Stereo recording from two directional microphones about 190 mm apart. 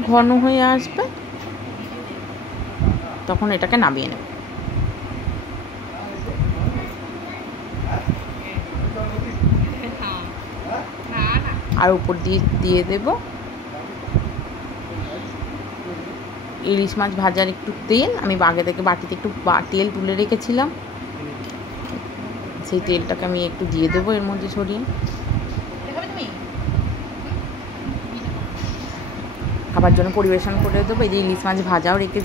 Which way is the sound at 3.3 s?
20° left (ahead or behind).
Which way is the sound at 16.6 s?
20° left (ahead or behind).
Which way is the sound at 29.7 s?
10° left (ahead or behind).